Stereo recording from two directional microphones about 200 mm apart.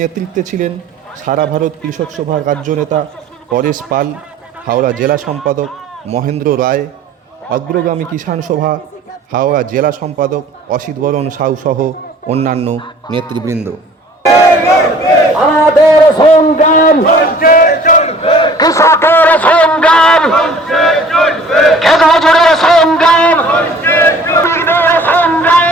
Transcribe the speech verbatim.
নেতৃত্বে ছিলেন সারা ভারত কৃষক সভার রাজ্যনেতা পরেশ পাল, হাওড়া জেলা সম্পাদক মহেন্দ্র রায়, অগ্রগামী কিষাণ সভা হাওড়া জেলা সম্পাদক অসিত বরণ সাউ সহ অন্যান্য নেতৃবৃন্দ। আমাদের সংগ্রাম কৃষকের সংগ্রাম, খেত মজুরের সংগ্রাম,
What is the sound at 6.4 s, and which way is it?
A man's voice, 45° right (ahead or behind).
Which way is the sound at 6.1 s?
30° right (ahead or behind).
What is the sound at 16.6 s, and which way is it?
A man's voice, 40° left (ahead or behind).